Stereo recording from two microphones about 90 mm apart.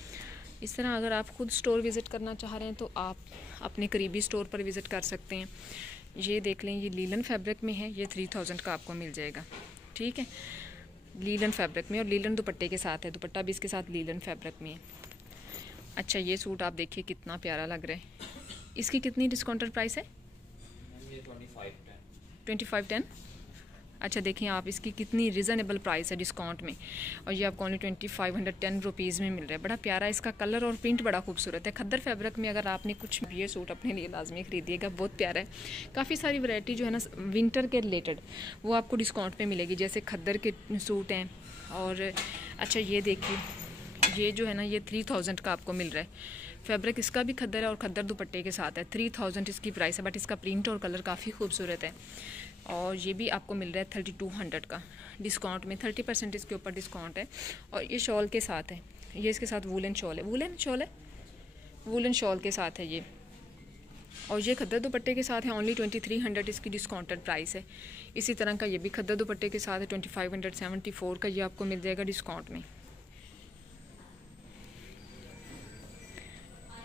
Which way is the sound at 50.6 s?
35° right (ahead or behind).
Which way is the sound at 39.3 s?
50° right (ahead or behind).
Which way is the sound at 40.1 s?
35° right (ahead or behind).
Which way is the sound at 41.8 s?
15° right (ahead or behind).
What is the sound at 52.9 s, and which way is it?
Speech, 20° right (ahead or behind).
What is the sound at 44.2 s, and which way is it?
Speech, 25° right (ahead or behind).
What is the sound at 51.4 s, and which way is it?
Speech, 30° right (ahead or behind).